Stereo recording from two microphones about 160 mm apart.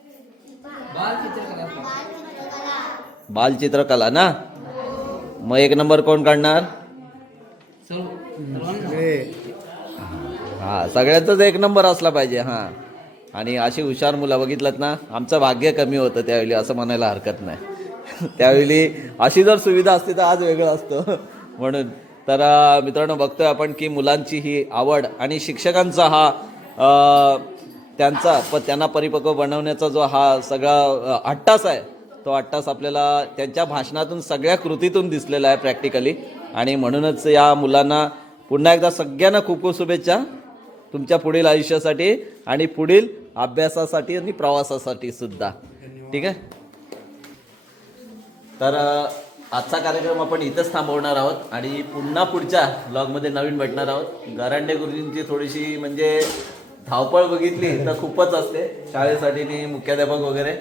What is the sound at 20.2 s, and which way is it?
A man's voice, 25° right (ahead or behind).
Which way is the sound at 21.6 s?
5° right (ahead or behind).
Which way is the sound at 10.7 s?
10° right (ahead or behind).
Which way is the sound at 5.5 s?
5° left (ahead or behind).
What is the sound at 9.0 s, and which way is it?
A man's voice, 70° right (ahead or behind).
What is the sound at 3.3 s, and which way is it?
A man's voice, 5° left (ahead or behind).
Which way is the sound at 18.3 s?
20° right (ahead or behind).